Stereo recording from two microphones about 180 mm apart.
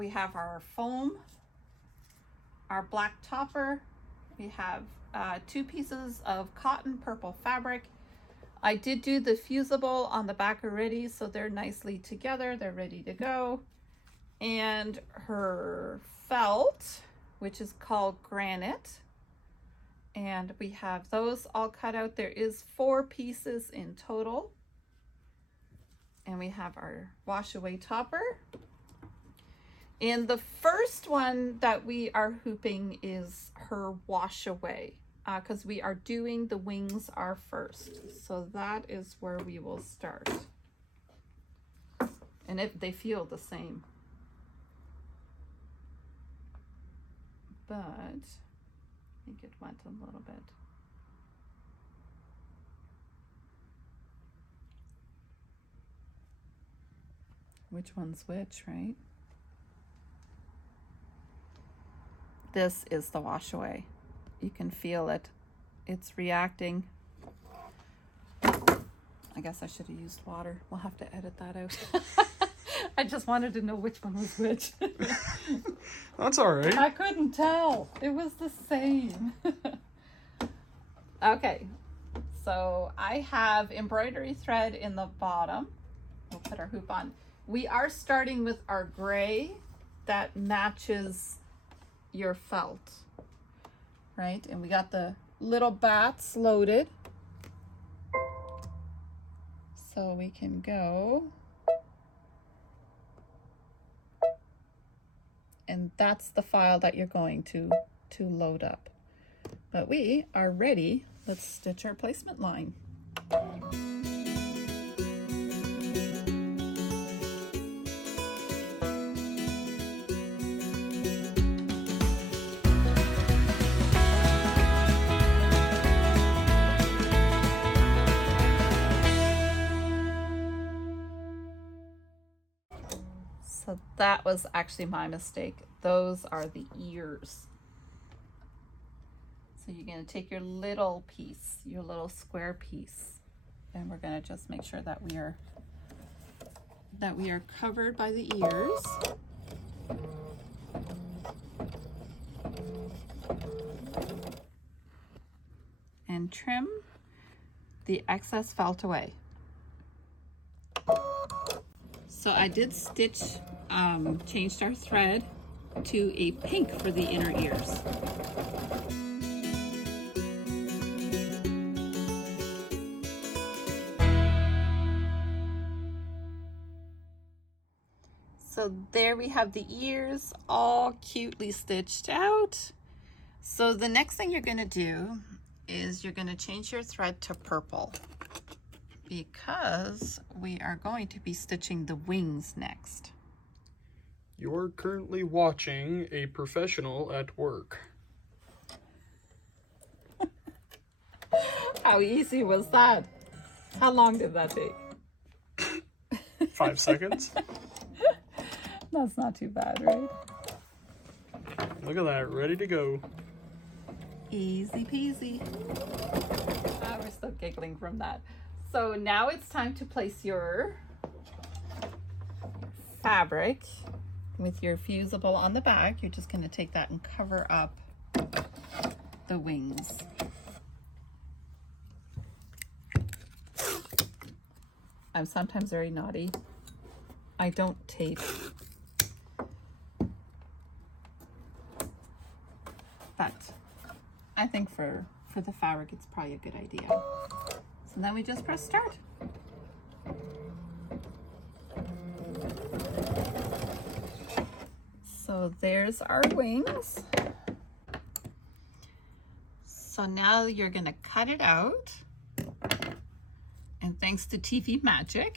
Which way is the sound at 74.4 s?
Centre (ahead or behind).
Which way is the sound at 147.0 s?
40° left (ahead or behind).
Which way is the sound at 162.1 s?
40° left (ahead or behind).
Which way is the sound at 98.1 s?
Centre (ahead or behind).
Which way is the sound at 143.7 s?
20° left (ahead or behind).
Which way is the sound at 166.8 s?
40° left (ahead or behind).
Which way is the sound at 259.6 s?
35° left (ahead or behind).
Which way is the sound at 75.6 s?
10° right (ahead or behind).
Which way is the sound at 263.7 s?
40° left (ahead or behind).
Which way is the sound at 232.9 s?
Centre (ahead or behind).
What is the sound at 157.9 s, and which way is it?
A woman's voice, 10° left (ahead or behind).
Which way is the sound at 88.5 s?
Centre (ahead or behind).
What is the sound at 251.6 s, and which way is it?
Printer, 5° right (ahead or behind).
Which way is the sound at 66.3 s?
Centre (ahead or behind).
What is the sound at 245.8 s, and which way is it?
Speech, 70° left (ahead or behind).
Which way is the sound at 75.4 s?
Centre (ahead or behind).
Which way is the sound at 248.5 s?
60° left (ahead or behind).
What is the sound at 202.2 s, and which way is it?
Speech, 50° left (ahead or behind).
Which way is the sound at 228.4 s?
Centre (ahead or behind).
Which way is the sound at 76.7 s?
Centre (ahead or behind).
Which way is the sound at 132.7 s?
Centre (ahead or behind).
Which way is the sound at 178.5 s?
10° right (ahead or behind).